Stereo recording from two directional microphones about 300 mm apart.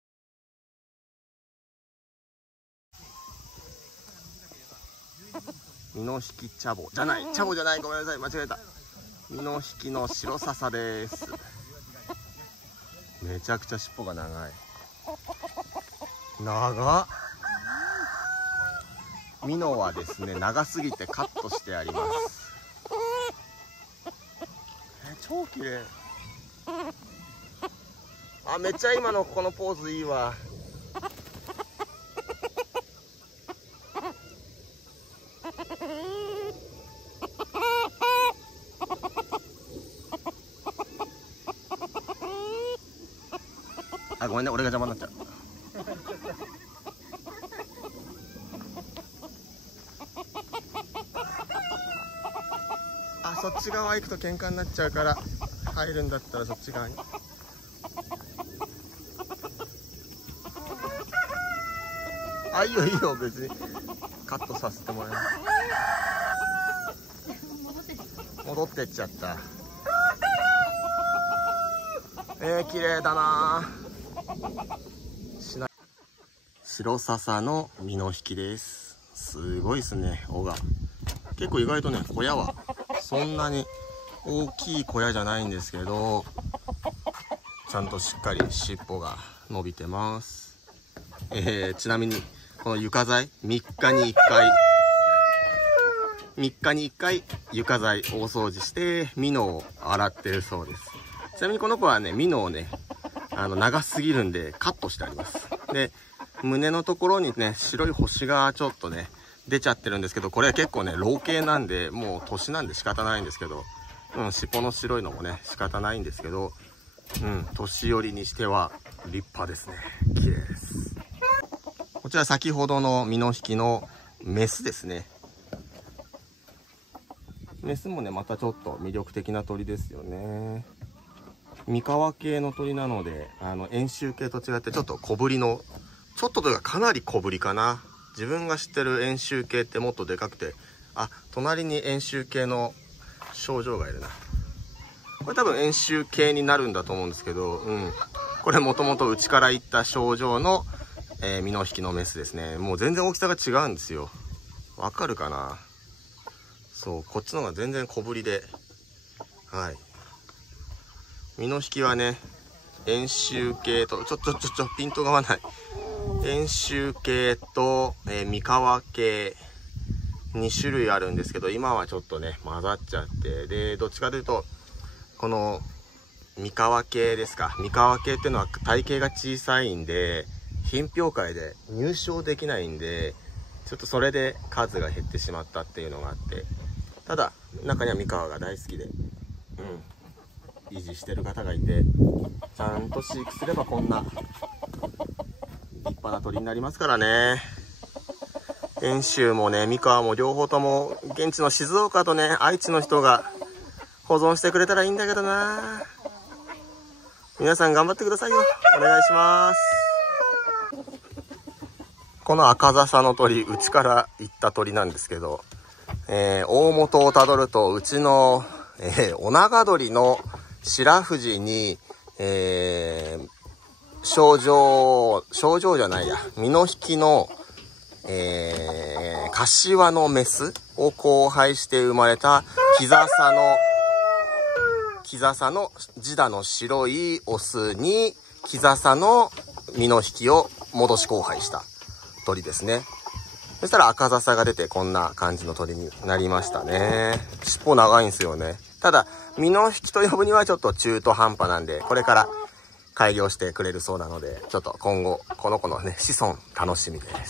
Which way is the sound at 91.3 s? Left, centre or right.
Centre.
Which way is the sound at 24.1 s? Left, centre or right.
Centre.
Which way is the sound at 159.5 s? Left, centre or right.
Centre.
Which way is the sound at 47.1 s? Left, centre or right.
Centre.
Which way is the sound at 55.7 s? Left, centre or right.
Centre.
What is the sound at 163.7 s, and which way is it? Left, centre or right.
Speech, centre.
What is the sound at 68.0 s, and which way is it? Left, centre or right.
Cricket, centre.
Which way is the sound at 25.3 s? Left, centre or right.
Centre.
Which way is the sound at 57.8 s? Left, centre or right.
Centre.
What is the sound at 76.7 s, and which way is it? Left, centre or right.
Speech, centre.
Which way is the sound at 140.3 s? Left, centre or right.
Centre.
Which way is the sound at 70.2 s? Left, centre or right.
Centre.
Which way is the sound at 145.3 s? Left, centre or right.
Centre.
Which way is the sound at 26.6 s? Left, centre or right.
Centre.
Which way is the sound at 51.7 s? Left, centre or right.
Centre.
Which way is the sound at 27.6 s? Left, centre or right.
Centre.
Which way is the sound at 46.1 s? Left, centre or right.
Centre.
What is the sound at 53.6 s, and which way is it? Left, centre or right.
Speech, centre.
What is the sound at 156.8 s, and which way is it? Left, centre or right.
Speech, centre.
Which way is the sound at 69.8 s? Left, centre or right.
Centre.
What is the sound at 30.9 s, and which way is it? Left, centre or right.
Chicken, centre.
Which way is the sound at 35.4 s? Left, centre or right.
Centre.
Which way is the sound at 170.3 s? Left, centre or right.
Centre.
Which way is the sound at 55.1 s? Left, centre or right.
Centre.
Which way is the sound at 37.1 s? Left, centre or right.
Centre.